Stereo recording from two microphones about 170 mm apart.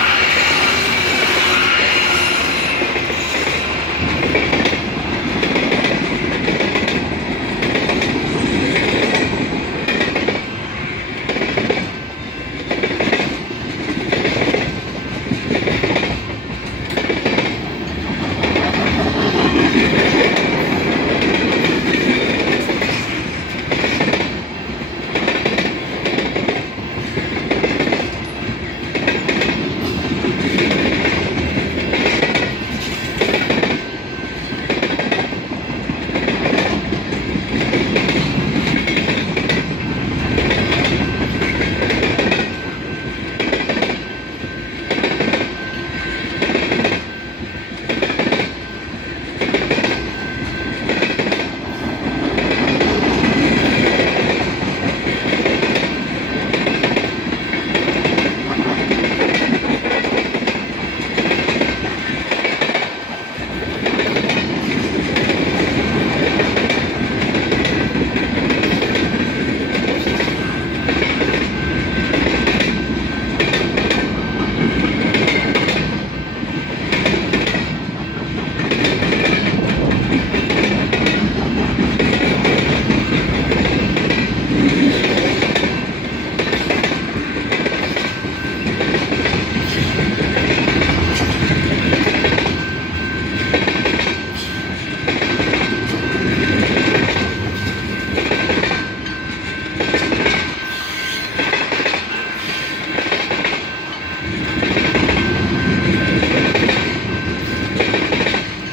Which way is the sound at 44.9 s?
55° right (ahead or behind).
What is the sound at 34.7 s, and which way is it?
Jackhammer, 60° right (ahead or behind).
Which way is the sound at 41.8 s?
65° right (ahead or behind).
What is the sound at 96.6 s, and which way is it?
Train, 60° right (ahead or behind).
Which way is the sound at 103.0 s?
60° right (ahead or behind).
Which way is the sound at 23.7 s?
60° right (ahead or behind).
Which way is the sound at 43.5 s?
60° right (ahead or behind).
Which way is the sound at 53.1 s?
40° right (ahead or behind).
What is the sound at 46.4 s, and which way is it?
Train, 65° right (ahead or behind).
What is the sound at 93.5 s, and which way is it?
Train, 60° right (ahead or behind).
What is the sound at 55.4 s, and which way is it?
Train, 60° right (ahead or behind).